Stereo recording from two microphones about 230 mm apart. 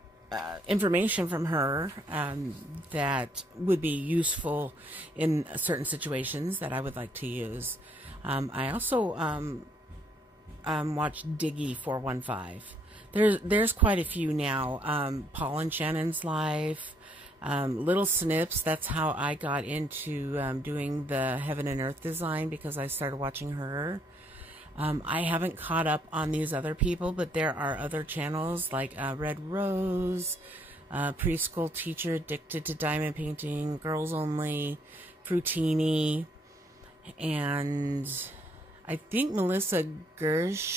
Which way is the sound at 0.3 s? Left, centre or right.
Centre.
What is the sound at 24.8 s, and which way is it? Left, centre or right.
Speech, centre.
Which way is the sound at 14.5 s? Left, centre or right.
Right.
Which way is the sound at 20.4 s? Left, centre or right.
Centre.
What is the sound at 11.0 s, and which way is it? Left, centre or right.
Speech, centre.